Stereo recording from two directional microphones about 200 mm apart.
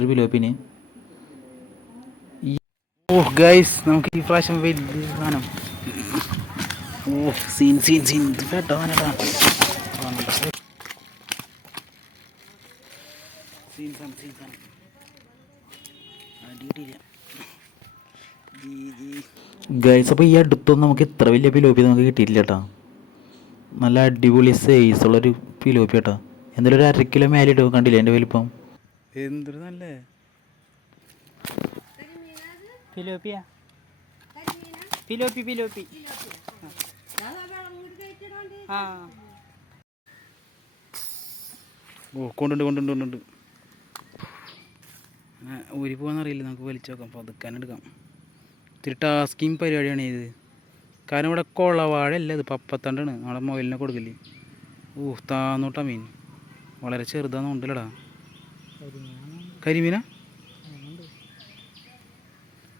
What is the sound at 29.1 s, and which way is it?
Speech, centre (ahead or behind).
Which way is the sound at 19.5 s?
40° left (ahead or behind).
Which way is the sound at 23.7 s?
45° left (ahead or behind).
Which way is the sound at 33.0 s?
20° right (ahead or behind).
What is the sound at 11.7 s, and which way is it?
Vehicle, 15° right (ahead or behind).